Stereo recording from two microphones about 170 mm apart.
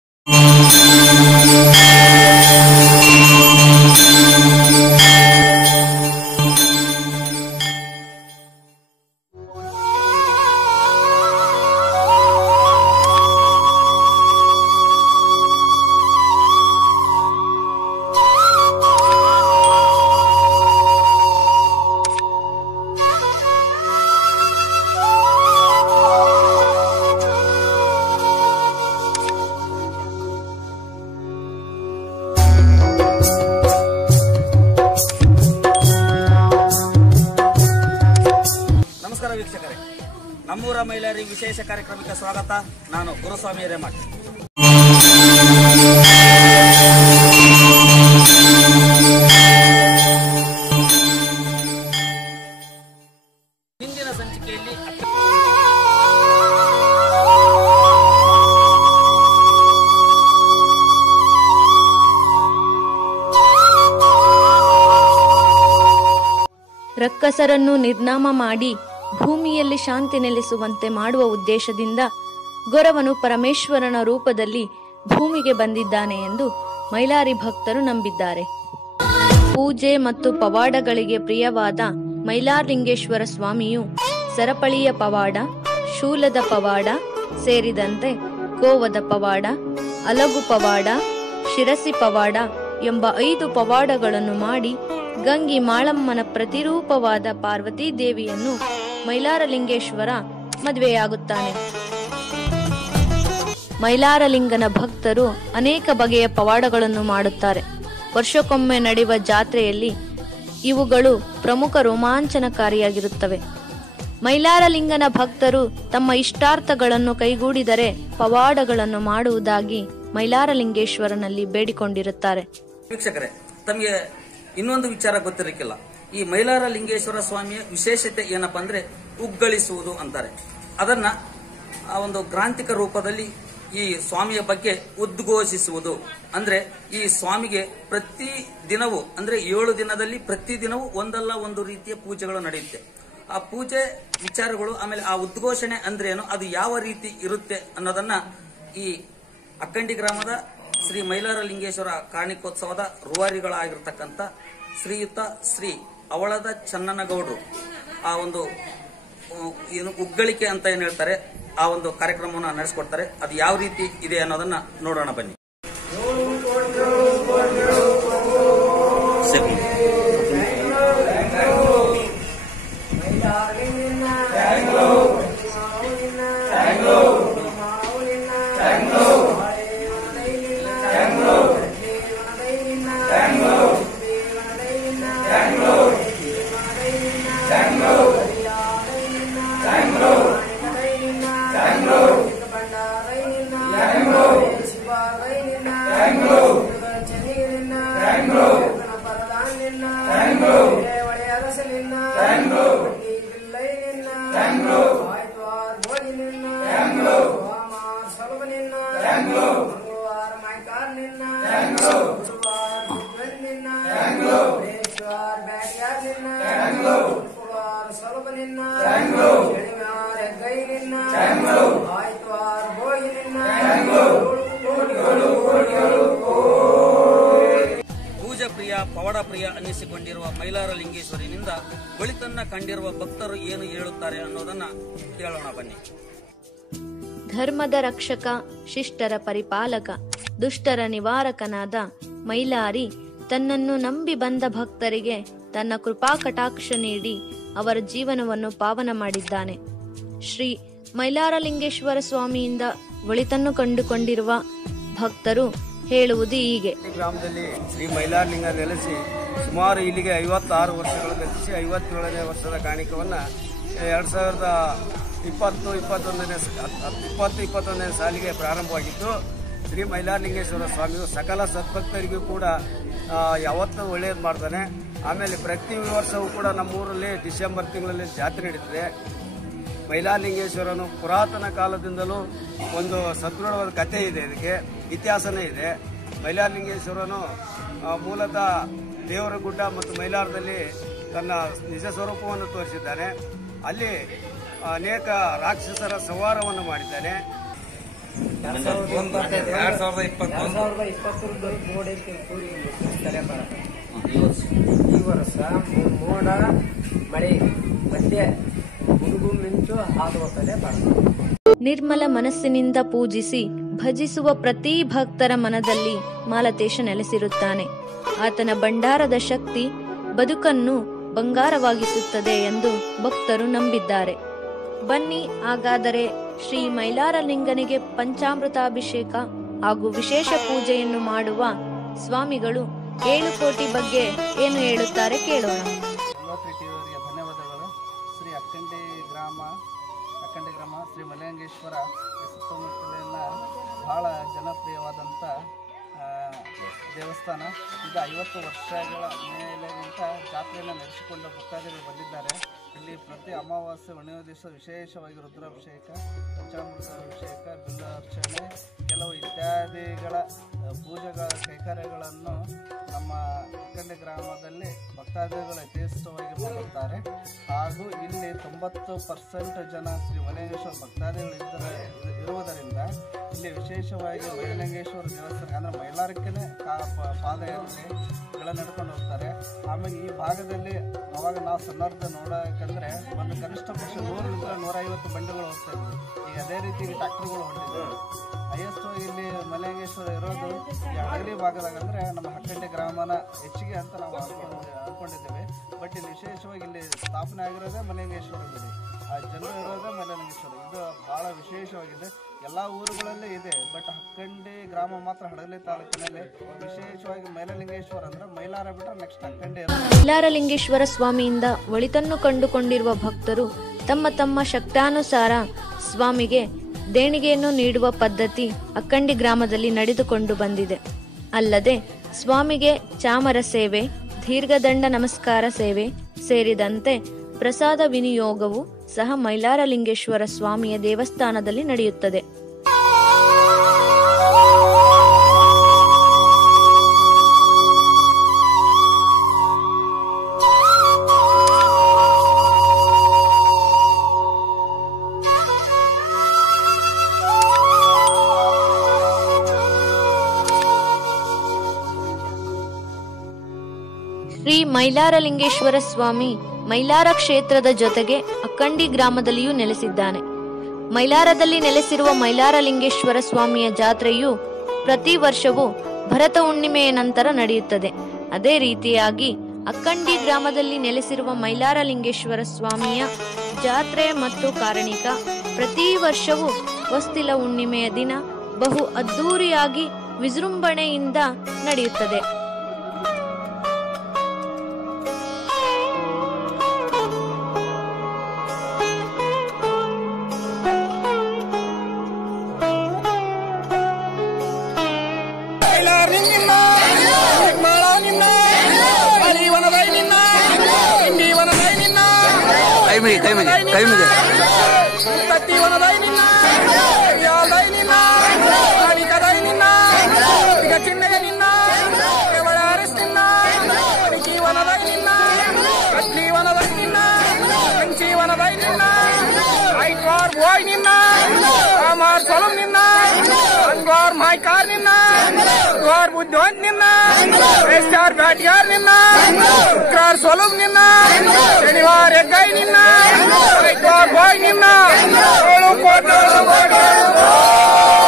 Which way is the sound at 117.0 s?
Centre (ahead or behind).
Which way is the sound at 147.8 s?
Centre (ahead or behind).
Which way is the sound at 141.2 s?
20° left (ahead or behind).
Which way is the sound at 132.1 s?
5° left (ahead or behind).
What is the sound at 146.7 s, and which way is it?
Speech, 20° left (ahead or behind).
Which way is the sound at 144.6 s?
15° left (ahead or behind).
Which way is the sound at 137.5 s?
5° left (ahead or behind).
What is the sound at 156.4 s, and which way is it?
Speech, 20° left (ahead or behind).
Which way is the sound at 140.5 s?
5° left (ahead or behind).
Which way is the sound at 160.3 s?
Centre (ahead or behind).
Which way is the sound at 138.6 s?
20° left (ahead or behind).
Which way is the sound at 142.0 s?
Centre (ahead or behind).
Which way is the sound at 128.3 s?
15° left (ahead or behind).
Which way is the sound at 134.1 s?
20° left (ahead or behind).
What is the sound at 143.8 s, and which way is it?
Speech, centre (ahead or behind).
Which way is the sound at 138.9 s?
Centre (ahead or behind).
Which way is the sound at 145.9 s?
Centre (ahead or behind).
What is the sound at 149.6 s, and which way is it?
Speech, 5° left (ahead or behind).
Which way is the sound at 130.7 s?
15° left (ahead or behind).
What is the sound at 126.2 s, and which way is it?
A man's voice, 15° left (ahead or behind).